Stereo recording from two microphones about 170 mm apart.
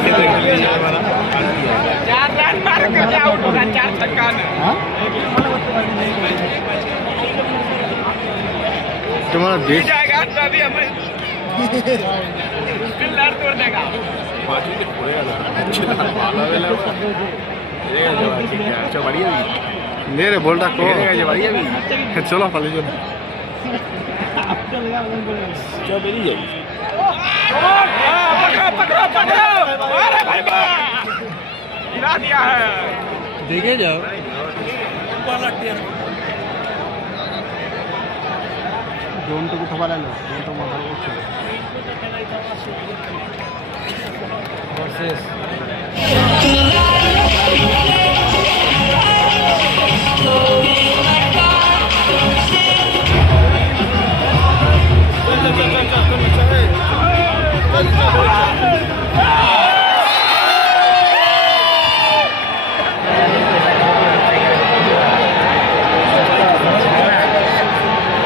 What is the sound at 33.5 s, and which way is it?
A man's voice, 45° right (ahead or behind).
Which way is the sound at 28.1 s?
30° right (ahead or behind).